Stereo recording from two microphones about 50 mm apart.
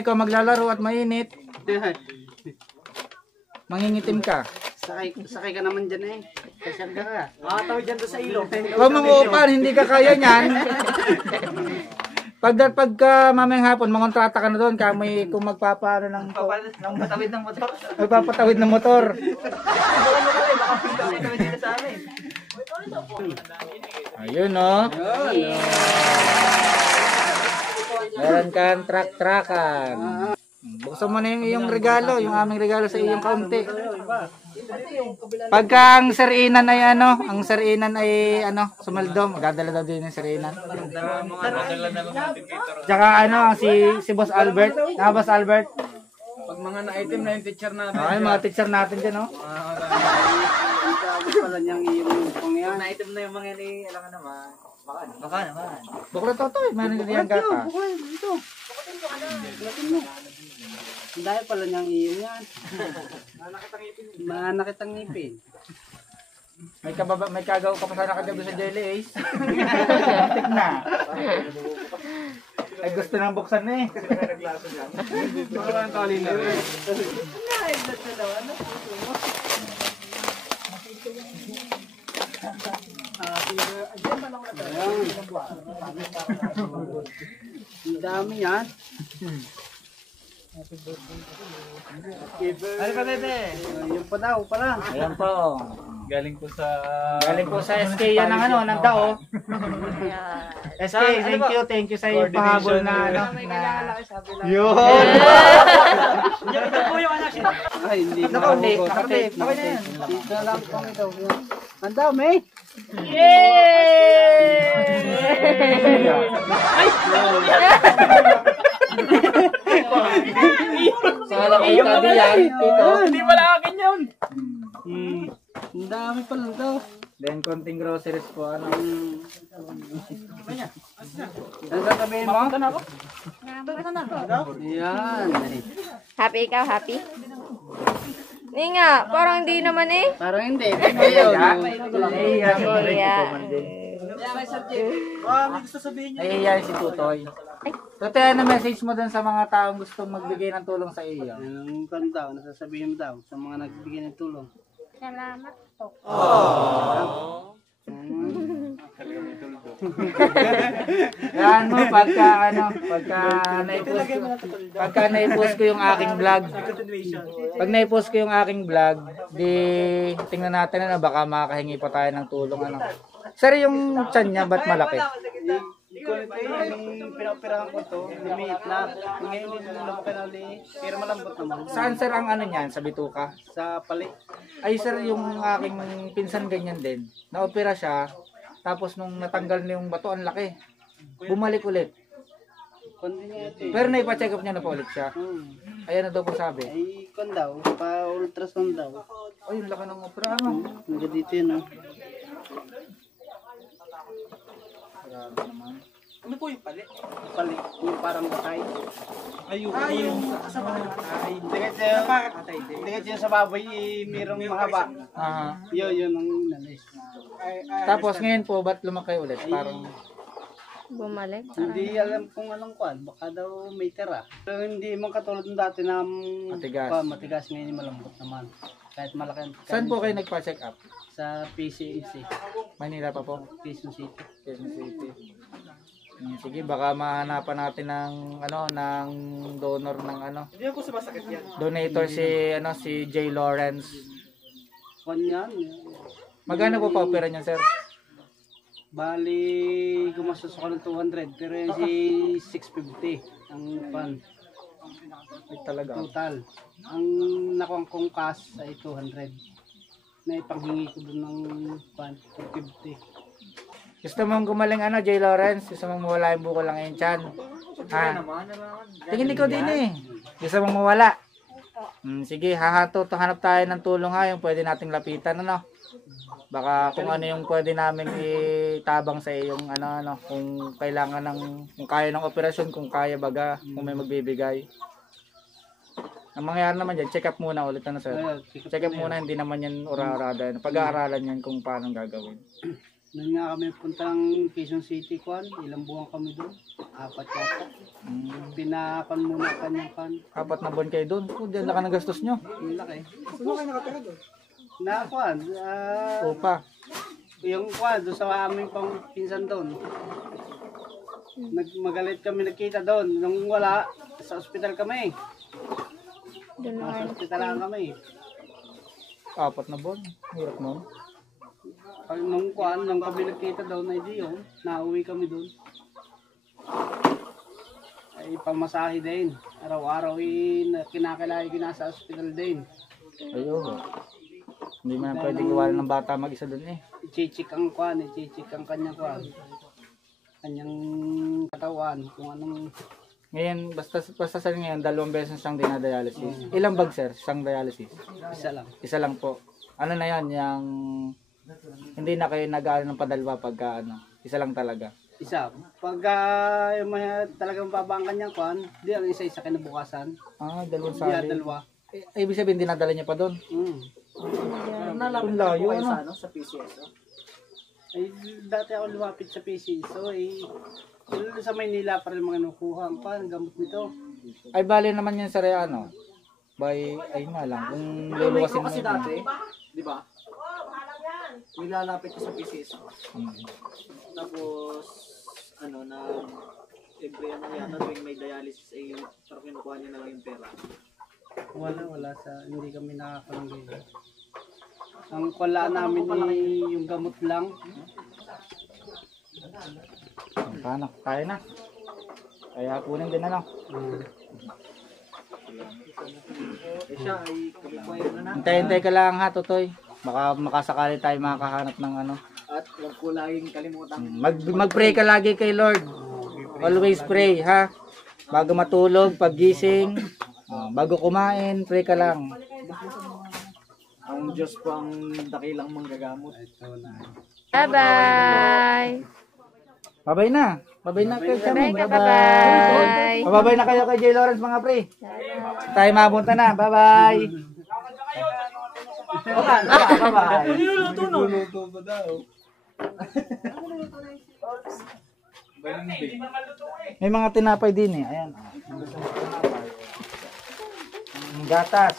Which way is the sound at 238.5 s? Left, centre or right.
Centre.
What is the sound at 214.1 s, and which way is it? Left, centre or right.
Speech, centre.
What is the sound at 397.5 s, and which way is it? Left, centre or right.
Speech, centre.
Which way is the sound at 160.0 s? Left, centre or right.
Right.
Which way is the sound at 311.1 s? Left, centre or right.
Centre.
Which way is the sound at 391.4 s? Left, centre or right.
Right.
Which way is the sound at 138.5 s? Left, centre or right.
Right.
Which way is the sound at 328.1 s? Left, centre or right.
Centre.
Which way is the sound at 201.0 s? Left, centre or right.
Centre.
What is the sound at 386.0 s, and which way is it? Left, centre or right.
Speech, right.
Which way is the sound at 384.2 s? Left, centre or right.
Centre.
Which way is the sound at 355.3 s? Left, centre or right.
Centre.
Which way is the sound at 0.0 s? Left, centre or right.
Centre.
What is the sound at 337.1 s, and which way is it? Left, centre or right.
Speech, centre.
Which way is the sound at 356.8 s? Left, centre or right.
Centre.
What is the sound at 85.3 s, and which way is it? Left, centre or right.
Speech, centre.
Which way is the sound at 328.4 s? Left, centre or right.
Centre.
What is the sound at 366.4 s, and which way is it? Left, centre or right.
Speech, centre.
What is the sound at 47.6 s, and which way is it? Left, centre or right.
A man's voice, centre.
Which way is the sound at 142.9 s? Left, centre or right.
Right.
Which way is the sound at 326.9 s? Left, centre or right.
Left.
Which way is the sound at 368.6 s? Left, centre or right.
Centre.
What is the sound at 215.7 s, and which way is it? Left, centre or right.
Speech, centre.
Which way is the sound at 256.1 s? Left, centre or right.
Centre.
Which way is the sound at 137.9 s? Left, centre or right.
Left.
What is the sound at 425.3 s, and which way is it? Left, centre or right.
Speech, centre.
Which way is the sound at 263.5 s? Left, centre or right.
Centre.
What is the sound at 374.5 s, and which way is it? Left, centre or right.
Speech, centre.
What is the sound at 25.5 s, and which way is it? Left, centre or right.
Applause, centre.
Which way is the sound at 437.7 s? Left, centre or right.
Right.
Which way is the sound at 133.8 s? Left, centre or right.
Right.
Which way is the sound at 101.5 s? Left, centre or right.
Centre.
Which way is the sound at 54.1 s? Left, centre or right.
Right.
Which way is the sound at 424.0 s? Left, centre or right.
Centre.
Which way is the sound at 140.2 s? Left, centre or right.
Centre.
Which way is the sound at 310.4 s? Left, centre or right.
Centre.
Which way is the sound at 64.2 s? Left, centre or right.
Centre.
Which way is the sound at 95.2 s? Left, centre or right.
Centre.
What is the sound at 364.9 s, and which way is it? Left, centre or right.
Speech, centre.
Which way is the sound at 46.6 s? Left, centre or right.
Centre.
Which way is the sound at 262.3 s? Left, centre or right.
Centre.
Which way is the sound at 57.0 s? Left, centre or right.
Centre.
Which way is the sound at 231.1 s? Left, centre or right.
Centre.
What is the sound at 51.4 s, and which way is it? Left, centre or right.
Speech, centre.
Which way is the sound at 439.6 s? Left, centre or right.
Centre.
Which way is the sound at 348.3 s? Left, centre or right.
Centre.